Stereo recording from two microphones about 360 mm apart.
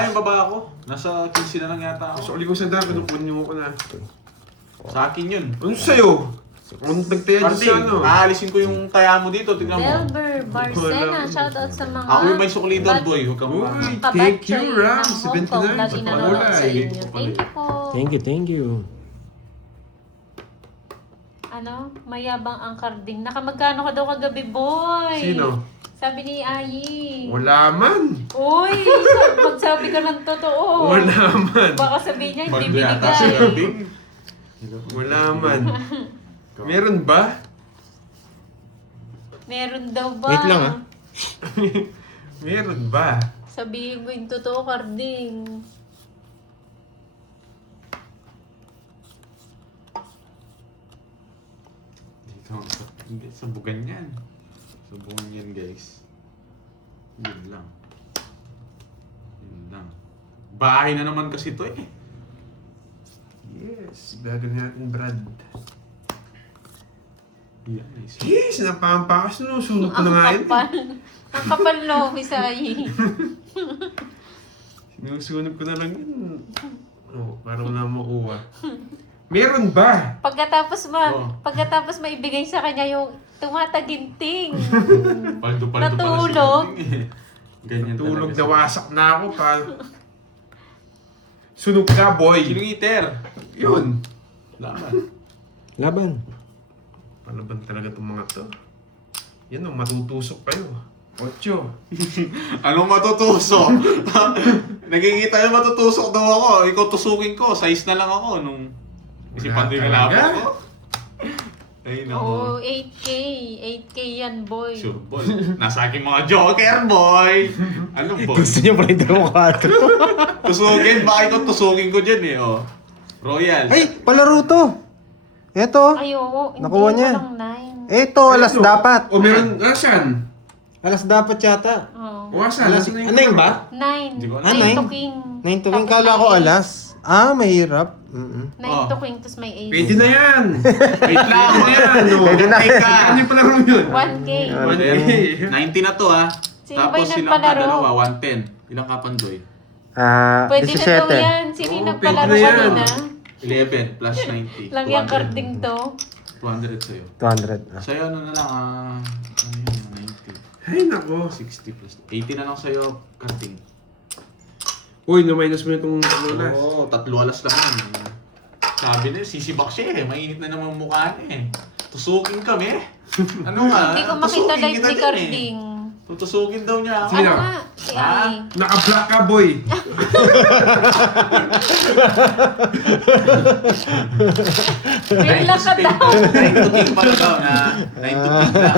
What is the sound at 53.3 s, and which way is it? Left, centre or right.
Speech, right.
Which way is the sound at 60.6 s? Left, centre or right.
Right.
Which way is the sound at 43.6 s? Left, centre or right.
Centre.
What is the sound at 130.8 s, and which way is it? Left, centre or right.
Speech, centre.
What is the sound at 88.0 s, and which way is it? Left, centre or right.
Speech, right.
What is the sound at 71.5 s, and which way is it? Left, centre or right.
A woman's voice, centre.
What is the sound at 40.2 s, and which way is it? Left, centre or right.
Speech, centre.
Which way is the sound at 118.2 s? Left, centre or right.
Centre.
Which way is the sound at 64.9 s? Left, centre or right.
Centre.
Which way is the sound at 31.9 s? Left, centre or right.
Centre.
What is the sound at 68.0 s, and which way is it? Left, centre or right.
Speech, right.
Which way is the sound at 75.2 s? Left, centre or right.
Centre.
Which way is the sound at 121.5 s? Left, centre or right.
Right.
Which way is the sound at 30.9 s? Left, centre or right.
Right.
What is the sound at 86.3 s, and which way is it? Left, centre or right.
A woman's voice, centre.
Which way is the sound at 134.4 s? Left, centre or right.
Centre.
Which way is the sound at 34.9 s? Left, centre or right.
Centre.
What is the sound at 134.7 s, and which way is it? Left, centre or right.
Speech, centre.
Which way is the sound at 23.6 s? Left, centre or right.
Centre.